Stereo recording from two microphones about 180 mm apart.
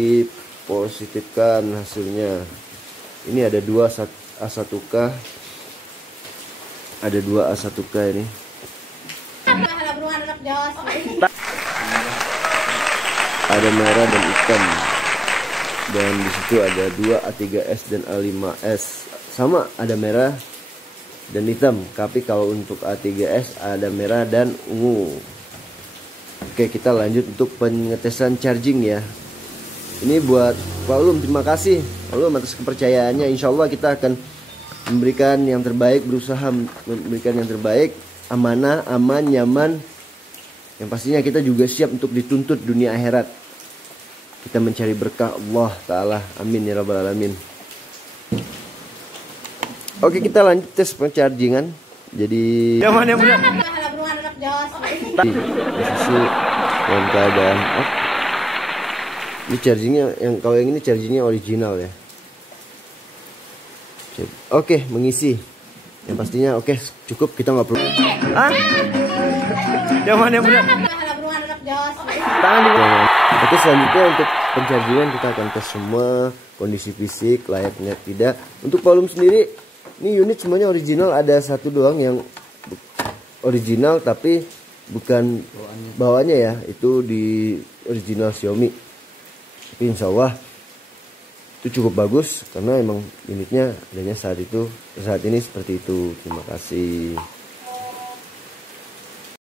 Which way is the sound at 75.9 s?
20° left (ahead or behind).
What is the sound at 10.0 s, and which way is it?
Speech, 20° left (ahead or behind).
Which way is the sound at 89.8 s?
10° left (ahead or behind).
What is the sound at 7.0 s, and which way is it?
Speech, centre (ahead or behind).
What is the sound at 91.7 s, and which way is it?
Speech, 10° left (ahead or behind).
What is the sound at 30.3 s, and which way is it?
Speech, centre (ahead or behind).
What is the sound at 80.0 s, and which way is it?
Speech, 15° left (ahead or behind).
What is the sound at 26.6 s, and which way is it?
Speech, centre (ahead or behind).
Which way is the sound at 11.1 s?
Centre (ahead or behind).